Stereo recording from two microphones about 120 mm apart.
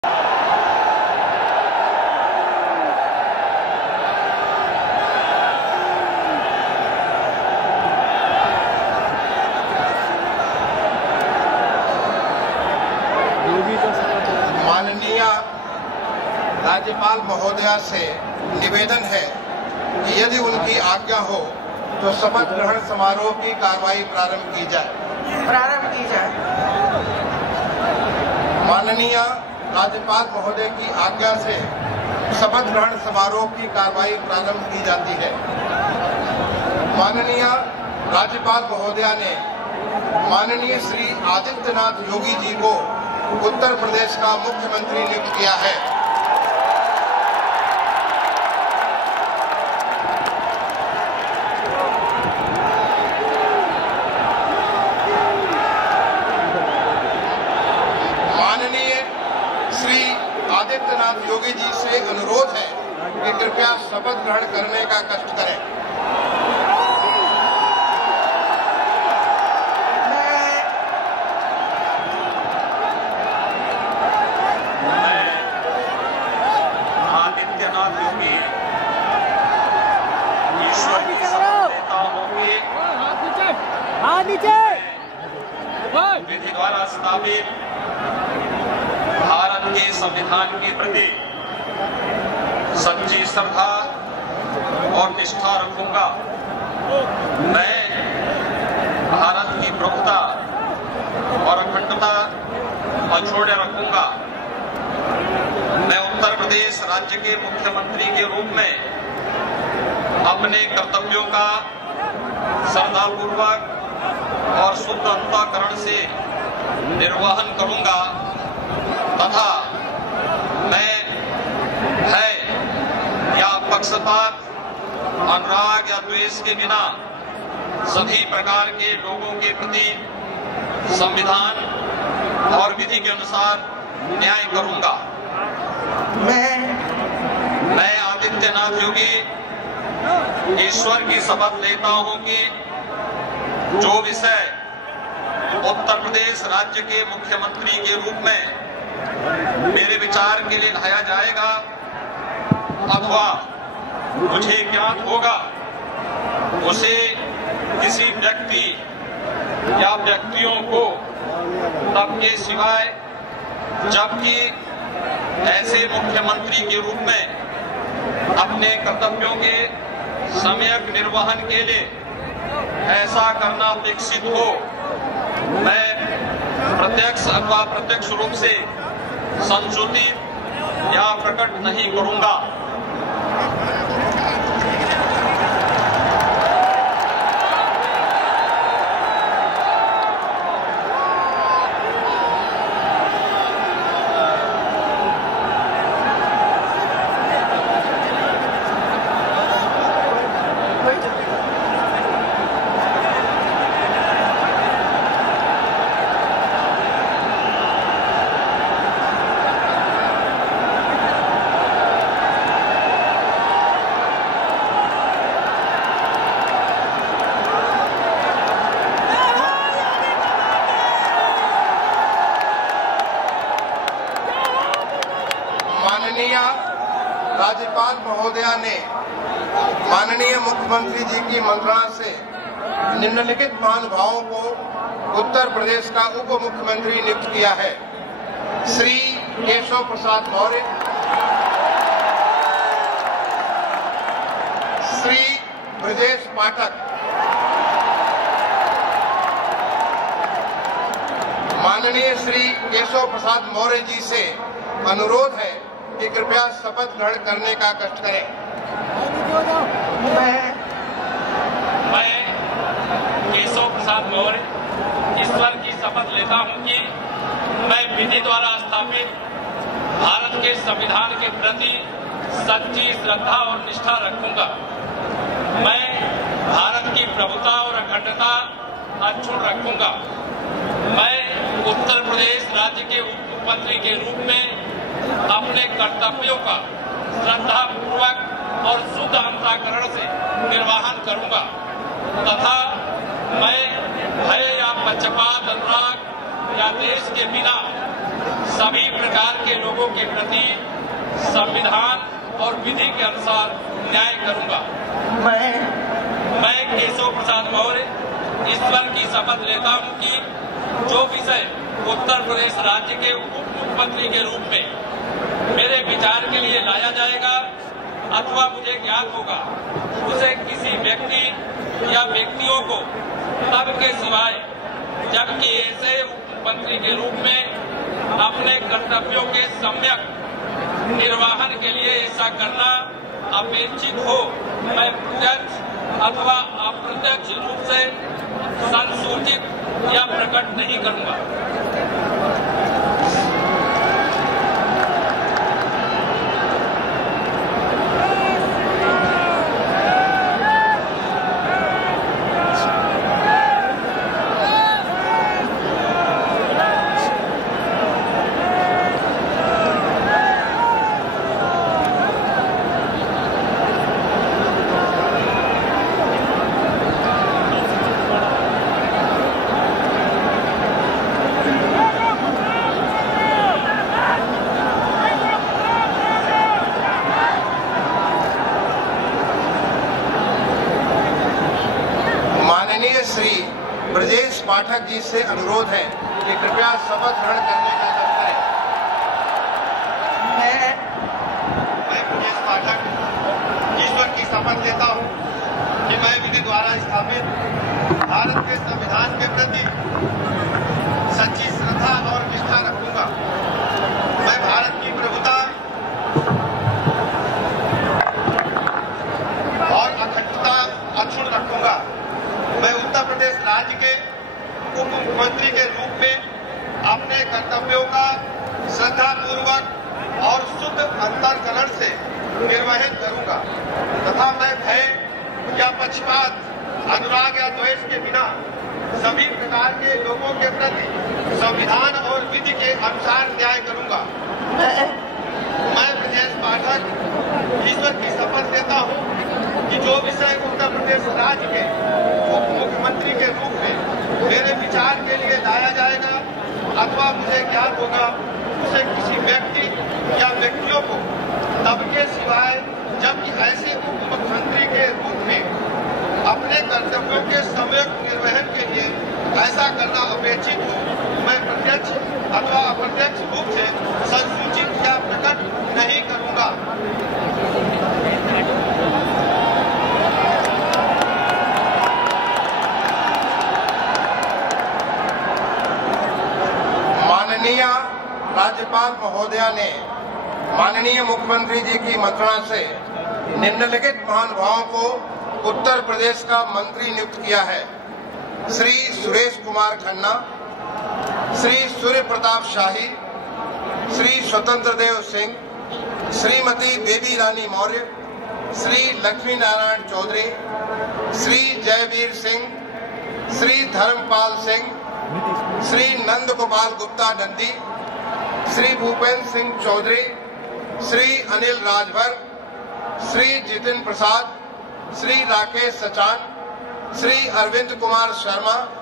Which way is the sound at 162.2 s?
30° right (ahead or behind).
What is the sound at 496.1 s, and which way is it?
A man's voice, 30° right (ahead or behind).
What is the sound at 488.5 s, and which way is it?
A man's voice, 25° right (ahead or behind).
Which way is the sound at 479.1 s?
10° right (ahead or behind).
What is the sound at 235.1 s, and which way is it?
A man's voice, 35° right (ahead or behind).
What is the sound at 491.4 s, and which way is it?
A man's voice, 30° right (ahead or behind).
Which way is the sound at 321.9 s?
35° right (ahead or behind).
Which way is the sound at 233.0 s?
30° right (ahead or behind).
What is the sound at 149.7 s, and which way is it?
A man's voice, 25° right (ahead or behind).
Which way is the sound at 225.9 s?
40° right (ahead or behind).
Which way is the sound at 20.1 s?
30° right (ahead or behind).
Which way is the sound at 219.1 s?
25° right (ahead or behind).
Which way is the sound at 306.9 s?
30° right (ahead or behind).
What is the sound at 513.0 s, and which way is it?
Speech, 25° right (ahead or behind).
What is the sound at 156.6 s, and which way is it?
A man's voice, 30° right (ahead or behind).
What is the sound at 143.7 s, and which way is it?
A man's voice, 30° right (ahead or behind).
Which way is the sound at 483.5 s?
20° right (ahead or behind).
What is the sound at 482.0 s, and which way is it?
A man's voice, 40° right (ahead or behind).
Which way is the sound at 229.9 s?
5° right (ahead or behind).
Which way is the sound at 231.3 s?
30° right (ahead or behind).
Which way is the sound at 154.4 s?
30° right (ahead or behind).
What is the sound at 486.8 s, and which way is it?
A man's voice, 25° right (ahead or behind).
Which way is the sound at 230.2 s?
20° right (ahead or behind).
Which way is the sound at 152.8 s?
25° right (ahead or behind).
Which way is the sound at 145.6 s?
30° right (ahead or behind).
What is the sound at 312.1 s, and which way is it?
A man's voice, 35° right (ahead or behind).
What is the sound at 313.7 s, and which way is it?
A man's voice, 35° right (ahead or behind).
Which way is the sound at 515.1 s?
30° right (ahead or behind).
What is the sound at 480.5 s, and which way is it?
A man's voice, 15° right (ahead or behind).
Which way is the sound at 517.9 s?
30° right (ahead or behind).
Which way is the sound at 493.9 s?
30° right (ahead or behind).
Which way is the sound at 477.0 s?
25° right (ahead or behind).